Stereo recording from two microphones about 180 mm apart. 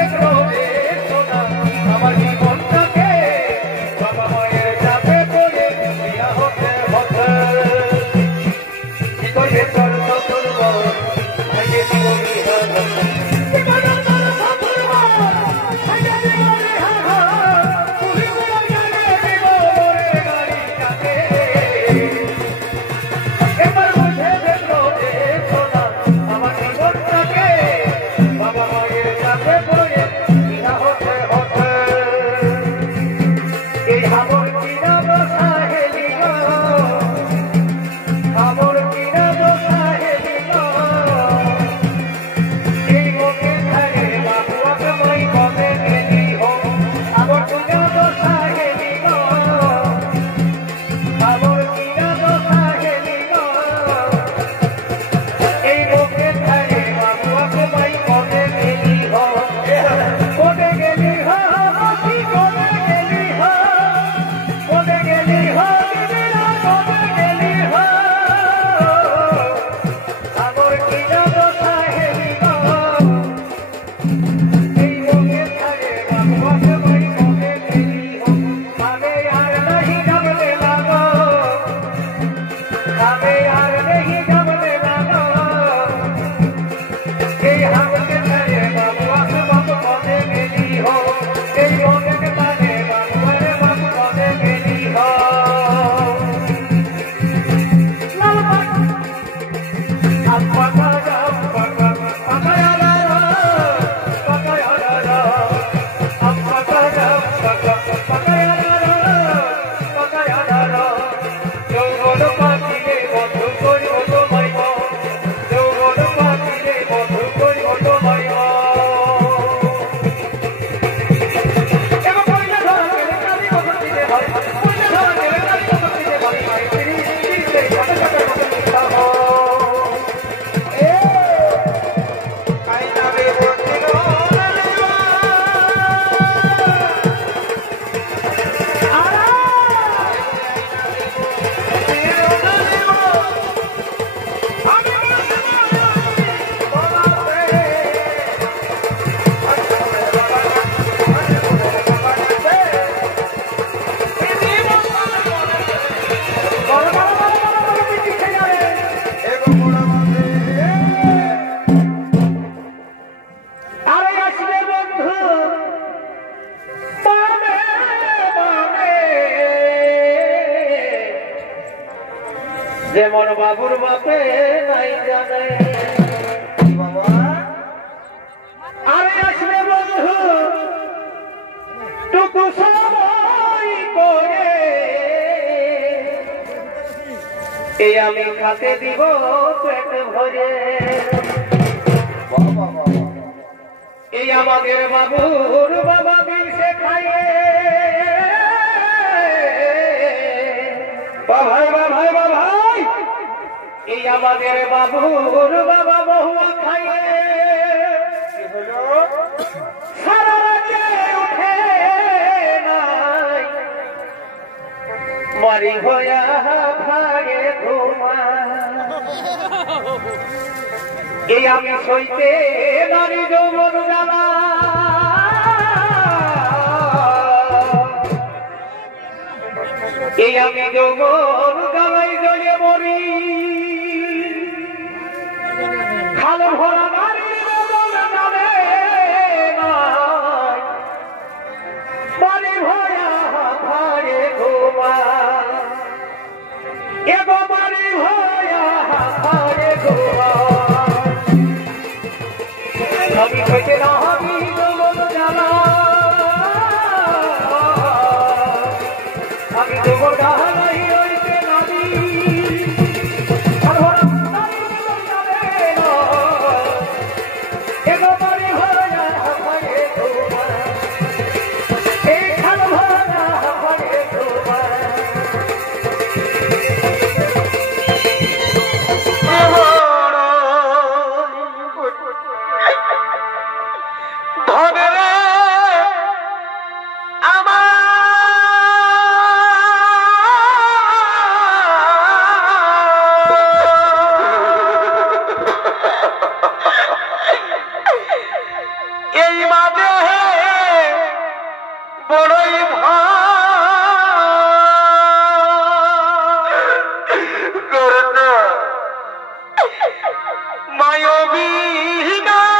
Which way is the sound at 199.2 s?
45° left (ahead or behind).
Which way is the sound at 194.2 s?
45° left (ahead or behind).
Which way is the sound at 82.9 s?
45° left (ahead or behind).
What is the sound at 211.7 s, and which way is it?
Music, 45° left (ahead or behind).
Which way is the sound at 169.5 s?
40° left (ahead or behind).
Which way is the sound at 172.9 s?
45° left (ahead or behind).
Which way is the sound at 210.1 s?
45° left (ahead or behind).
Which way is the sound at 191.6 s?
45° left (ahead or behind).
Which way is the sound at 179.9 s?
45° left (ahead or behind).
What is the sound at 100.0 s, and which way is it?
Music, 50° left (ahead or behind).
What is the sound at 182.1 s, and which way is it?
Music, 45° left (ahead or behind).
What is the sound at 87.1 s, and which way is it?
Music, 50° left (ahead or behind).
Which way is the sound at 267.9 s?
50° left (ahead or behind).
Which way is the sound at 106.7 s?
45° left (ahead or behind).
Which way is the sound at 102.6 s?
60° left (ahead or behind).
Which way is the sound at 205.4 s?
45° left (ahead or behind).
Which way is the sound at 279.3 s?
5° right (ahead or behind).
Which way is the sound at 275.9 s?
55° left (ahead or behind).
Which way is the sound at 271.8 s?
50° left (ahead or behind).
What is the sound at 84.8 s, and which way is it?
Music, 50° left (ahead or behind).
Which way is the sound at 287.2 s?
5° right (ahead or behind).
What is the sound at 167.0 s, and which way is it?
Music, 45° left (ahead or behind).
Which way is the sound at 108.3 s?
45° left (ahead or behind).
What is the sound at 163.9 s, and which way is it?
Music, 45° left (ahead or behind).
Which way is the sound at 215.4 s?
45° left (ahead or behind).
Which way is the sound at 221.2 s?
45° left (ahead or behind).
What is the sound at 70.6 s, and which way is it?
Music, 50° left (ahead or behind).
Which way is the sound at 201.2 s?
40° left (ahead or behind).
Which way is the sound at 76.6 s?
50° left (ahead or behind).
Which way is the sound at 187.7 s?
45° left (ahead or behind).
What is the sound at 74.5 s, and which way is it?
Music, 50° left (ahead or behind).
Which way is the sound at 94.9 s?
50° left (ahead or behind).